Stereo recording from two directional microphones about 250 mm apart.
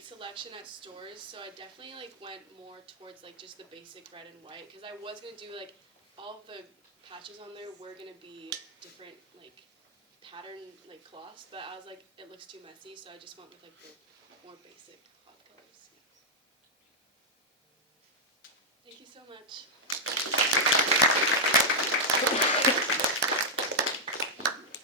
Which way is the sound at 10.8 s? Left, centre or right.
Right.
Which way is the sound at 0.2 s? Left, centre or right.
Centre.